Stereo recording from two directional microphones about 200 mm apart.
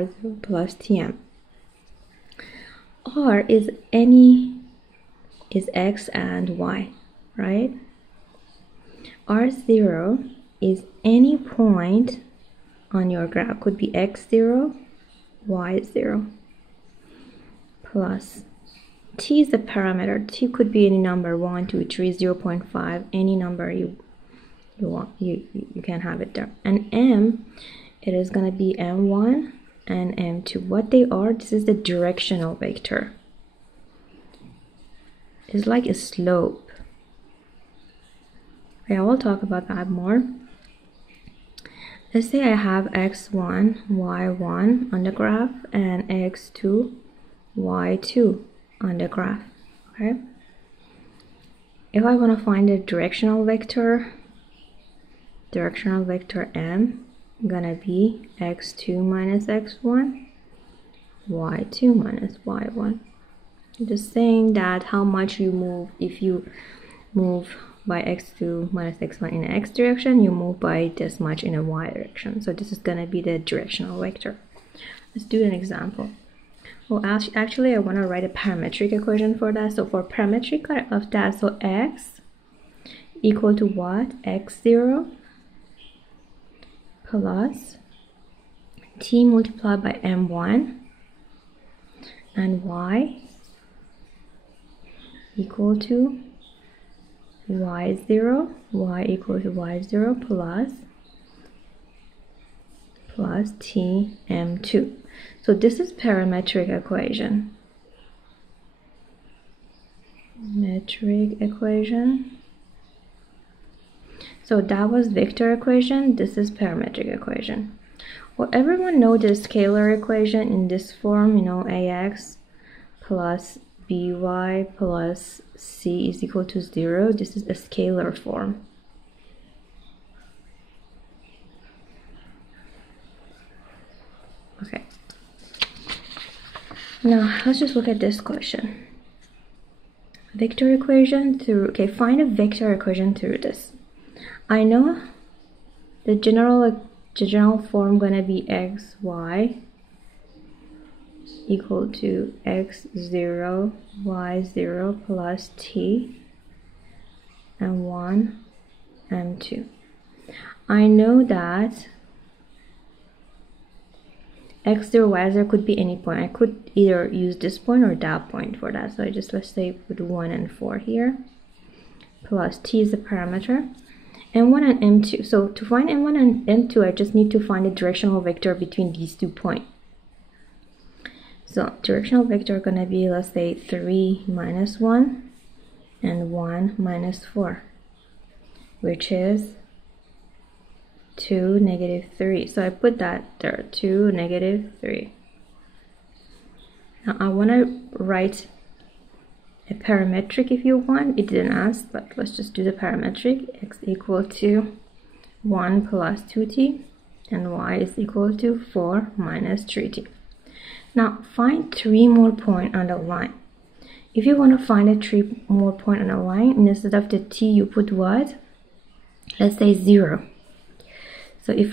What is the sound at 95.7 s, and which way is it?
Speech, centre (ahead or behind).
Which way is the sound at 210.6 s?
5° right (ahead or behind).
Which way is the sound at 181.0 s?
5° right (ahead or behind).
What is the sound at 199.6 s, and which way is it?
Speech, 5° right (ahead or behind).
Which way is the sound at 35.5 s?
Centre (ahead or behind).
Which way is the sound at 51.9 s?
Centre (ahead or behind).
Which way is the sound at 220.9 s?
5° right (ahead or behind).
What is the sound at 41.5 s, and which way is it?
A woman's voice, centre (ahead or behind).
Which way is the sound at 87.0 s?
Centre (ahead or behind).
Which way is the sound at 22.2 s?
5° left (ahead or behind).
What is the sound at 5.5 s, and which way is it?
Speech, 5° left (ahead or behind).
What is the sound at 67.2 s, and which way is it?
Speech, centre (ahead or behind).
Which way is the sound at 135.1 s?
15° left (ahead or behind).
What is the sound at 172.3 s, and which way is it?
Speech, centre (ahead or behind).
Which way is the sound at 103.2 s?
Centre (ahead or behind).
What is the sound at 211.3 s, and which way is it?
Speech, 5° right (ahead or behind).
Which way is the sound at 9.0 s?
5° left (ahead or behind).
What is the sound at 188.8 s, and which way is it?
Speech, 5° right (ahead or behind).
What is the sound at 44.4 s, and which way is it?
Speech, centre (ahead or behind).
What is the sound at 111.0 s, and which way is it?
Speech, centre (ahead or behind).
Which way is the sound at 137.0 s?
5° right (ahead or behind).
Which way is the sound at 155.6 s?
Centre (ahead or behind).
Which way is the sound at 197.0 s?
5° right (ahead or behind).